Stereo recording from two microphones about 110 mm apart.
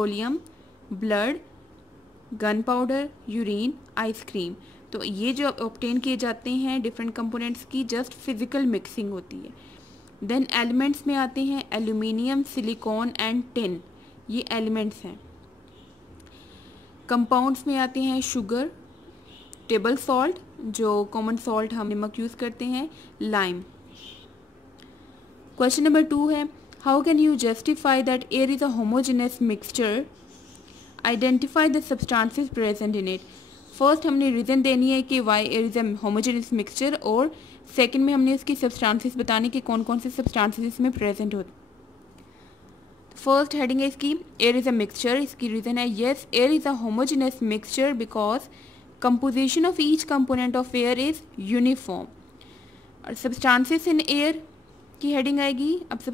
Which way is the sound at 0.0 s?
15° left (ahead or behind).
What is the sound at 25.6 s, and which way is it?
A woman's voice, 40° left (ahead or behind).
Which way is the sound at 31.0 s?
30° left (ahead or behind).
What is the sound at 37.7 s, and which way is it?
A woman's voice, 40° left (ahead or behind).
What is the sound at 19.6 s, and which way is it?
A woman's voice, 25° left (ahead or behind).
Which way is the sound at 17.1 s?
25° left (ahead or behind).